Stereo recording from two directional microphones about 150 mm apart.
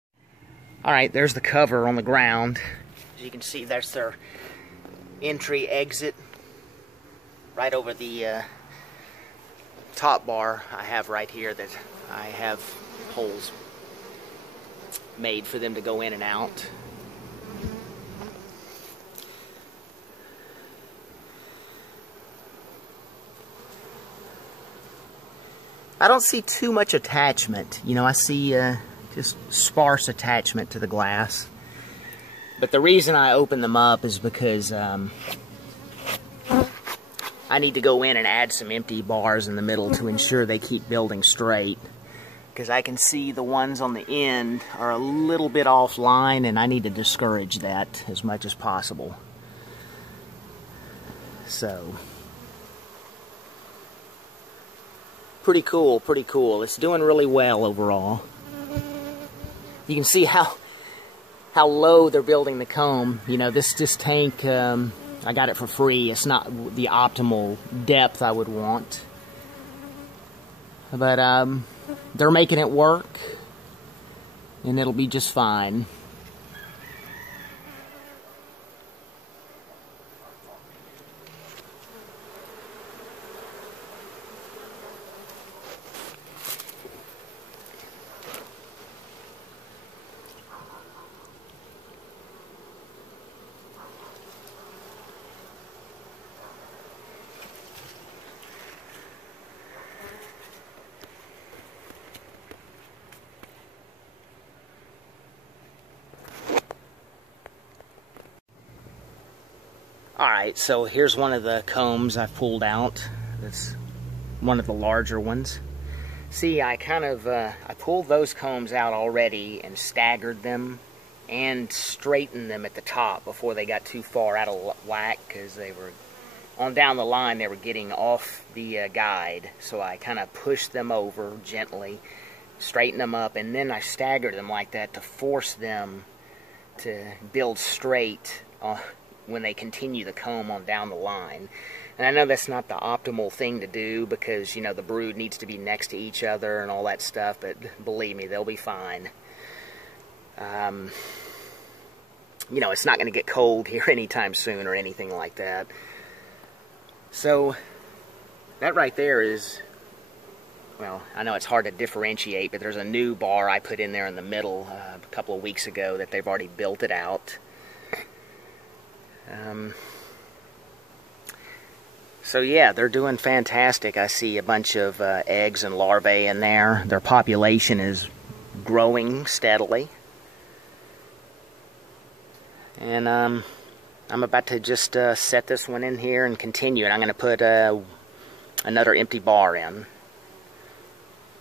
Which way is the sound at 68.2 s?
20° left (ahead or behind).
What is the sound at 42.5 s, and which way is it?
Speech, 15° left (ahead or behind).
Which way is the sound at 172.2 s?
15° right (ahead or behind).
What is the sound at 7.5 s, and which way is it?
Speech, 10° right (ahead or behind).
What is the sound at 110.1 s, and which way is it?
Speech, 25° right (ahead or behind).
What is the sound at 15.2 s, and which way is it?
Speech, 35° right (ahead or behind).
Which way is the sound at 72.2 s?
30° left (ahead or behind).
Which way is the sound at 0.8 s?
5° left (ahead or behind).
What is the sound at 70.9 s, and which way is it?
Speech, 30° left (ahead or behind).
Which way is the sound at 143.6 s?
10° right (ahead or behind).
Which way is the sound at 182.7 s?
30° right (ahead or behind).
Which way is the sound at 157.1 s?
30° right (ahead or behind).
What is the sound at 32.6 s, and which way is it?
Speech, 45° left (ahead or behind).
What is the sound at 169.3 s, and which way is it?
Speech, 15° right (ahead or behind).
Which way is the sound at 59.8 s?
35° left (ahead or behind).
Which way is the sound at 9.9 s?
15° left (ahead or behind).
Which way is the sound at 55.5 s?
30° left (ahead or behind).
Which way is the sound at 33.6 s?
30° left (ahead or behind).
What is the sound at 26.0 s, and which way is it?
Speech, 20° left (ahead or behind).